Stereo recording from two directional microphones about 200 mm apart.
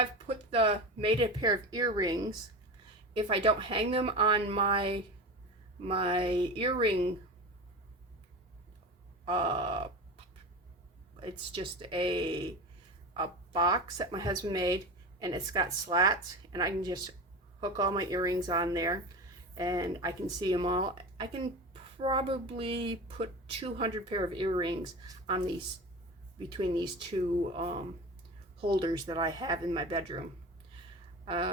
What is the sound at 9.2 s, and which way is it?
A woman's voice, 25° right (ahead or behind).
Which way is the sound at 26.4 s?
20° right (ahead or behind).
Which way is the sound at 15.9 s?
20° right (ahead or behind).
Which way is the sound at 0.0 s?
30° right (ahead or behind).